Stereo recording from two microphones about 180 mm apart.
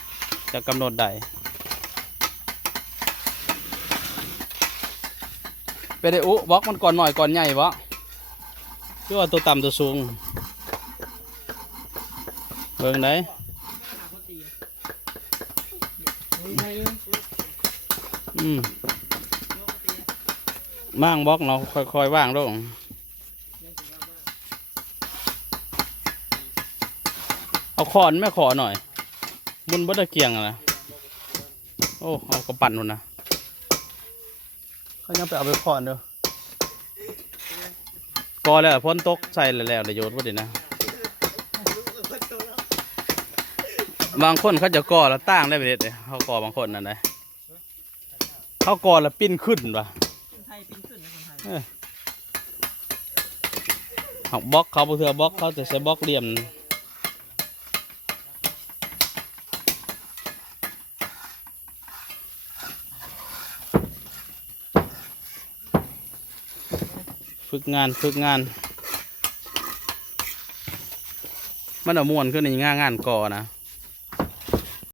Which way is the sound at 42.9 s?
35° left (ahead or behind).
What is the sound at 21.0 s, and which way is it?
Speech, 30° left (ahead or behind).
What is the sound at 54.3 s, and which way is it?
Speech, 20° left (ahead or behind).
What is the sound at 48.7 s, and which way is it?
Speech, 15° left (ahead or behind).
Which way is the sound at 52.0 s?
40° left (ahead or behind).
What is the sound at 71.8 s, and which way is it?
Speech, 10° left (ahead or behind).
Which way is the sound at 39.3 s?
20° left (ahead or behind).